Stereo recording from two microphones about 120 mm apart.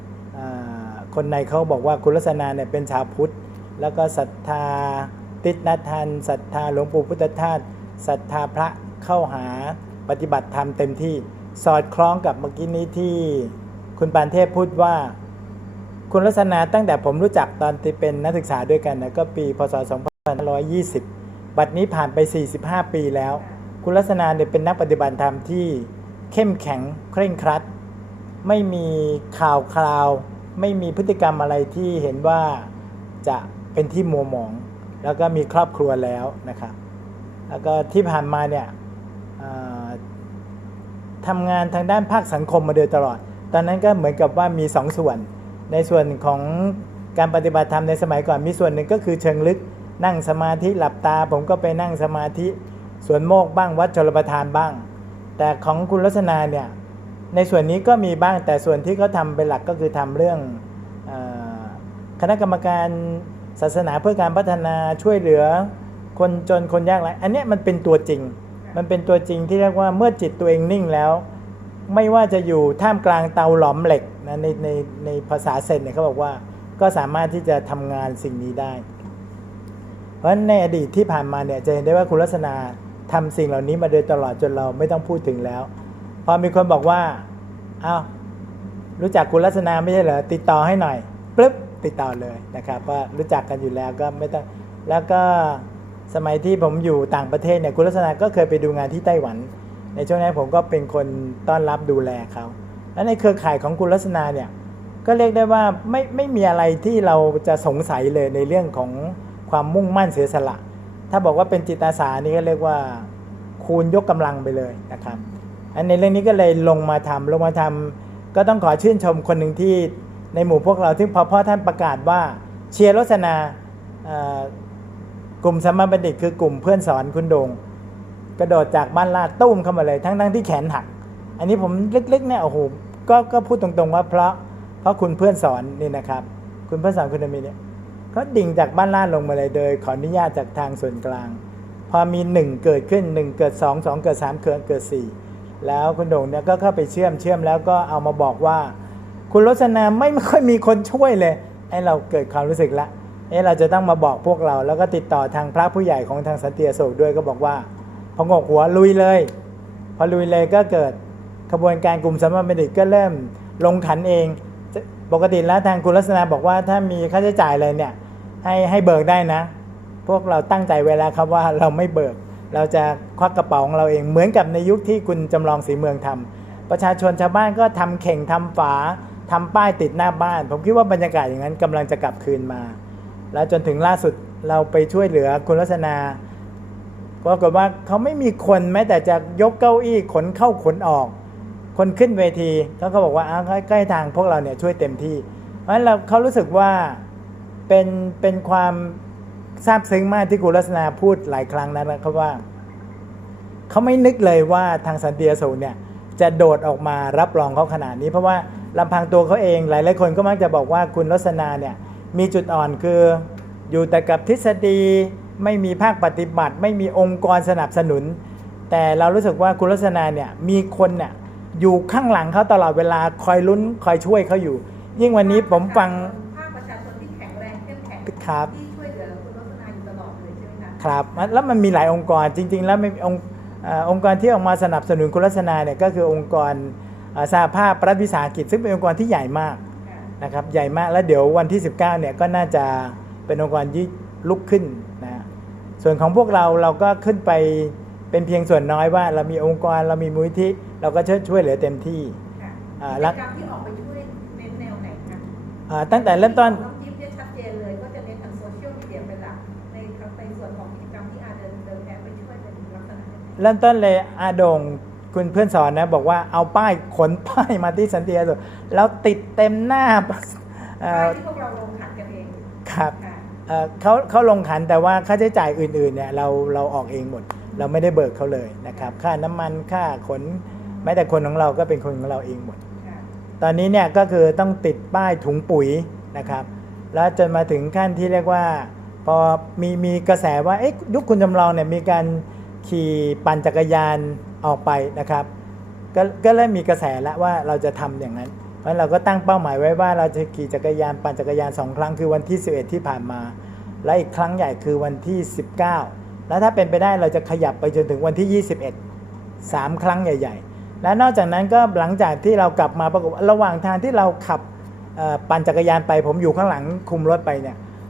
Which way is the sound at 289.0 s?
20° right (ahead or behind).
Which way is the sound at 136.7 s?
20° right (ahead or behind).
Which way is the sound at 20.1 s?
Centre (ahead or behind).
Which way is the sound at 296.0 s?
10° right (ahead or behind).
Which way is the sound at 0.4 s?
20° right (ahead or behind).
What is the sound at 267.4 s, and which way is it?
A woman's voice, 20° right (ahead or behind).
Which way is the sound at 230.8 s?
20° right (ahead or behind).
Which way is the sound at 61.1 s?
15° right (ahead or behind).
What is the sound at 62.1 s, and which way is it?
A man's voice, 15° right (ahead or behind).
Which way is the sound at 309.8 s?
25° right (ahead or behind).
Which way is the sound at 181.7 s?
15° right (ahead or behind).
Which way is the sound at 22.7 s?
15° right (ahead or behind).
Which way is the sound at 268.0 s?
10° right (ahead or behind).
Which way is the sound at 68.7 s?
15° right (ahead or behind).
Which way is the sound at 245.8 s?
20° right (ahead or behind).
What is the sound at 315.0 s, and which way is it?
Speech, 20° right (ahead or behind).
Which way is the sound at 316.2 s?
10° right (ahead or behind).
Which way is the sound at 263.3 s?
10° right (ahead or behind).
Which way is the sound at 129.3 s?
25° right (ahead or behind).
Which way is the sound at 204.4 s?
20° right (ahead or behind).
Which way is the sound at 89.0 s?
20° right (ahead or behind).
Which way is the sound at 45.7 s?
25° right (ahead or behind).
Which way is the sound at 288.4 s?
5° right (ahead or behind).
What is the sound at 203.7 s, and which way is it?
A woman's voice, 20° right (ahead or behind).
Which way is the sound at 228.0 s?
25° right (ahead or behind).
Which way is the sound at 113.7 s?
15° right (ahead or behind).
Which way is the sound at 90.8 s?
20° right (ahead or behind).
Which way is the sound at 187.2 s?
15° right (ahead or behind).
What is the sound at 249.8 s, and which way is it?
Speech, 15° right (ahead or behind).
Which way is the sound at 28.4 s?
15° right (ahead or behind).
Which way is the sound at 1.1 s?
20° right (ahead or behind).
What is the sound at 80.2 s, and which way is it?
A man's voice, 30° right (ahead or behind).